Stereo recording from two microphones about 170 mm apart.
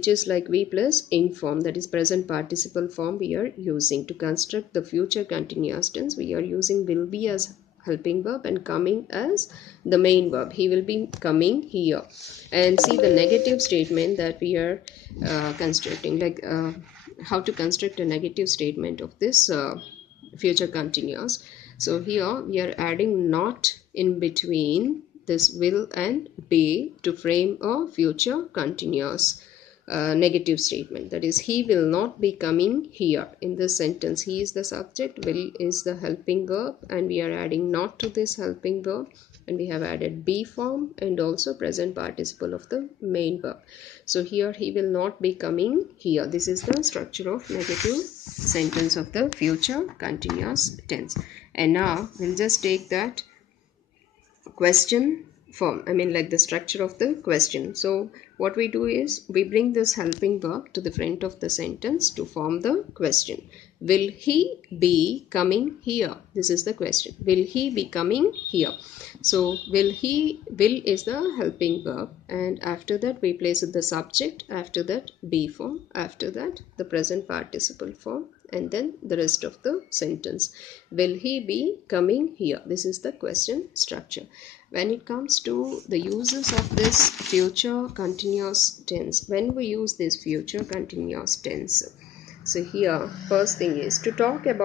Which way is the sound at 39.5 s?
10° left (ahead or behind).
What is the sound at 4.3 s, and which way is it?
A woman's voice, 15° left (ahead or behind).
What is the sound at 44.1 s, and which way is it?
Speech, 10° left (ahead or behind).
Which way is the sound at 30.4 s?
15° left (ahead or behind).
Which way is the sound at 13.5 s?
Centre (ahead or behind).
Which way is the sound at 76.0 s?
5° left (ahead or behind).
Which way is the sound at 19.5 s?
Centre (ahead or behind).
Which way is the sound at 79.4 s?
Centre (ahead or behind).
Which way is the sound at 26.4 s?
15° right (ahead or behind).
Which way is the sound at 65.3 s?
5° left (ahead or behind).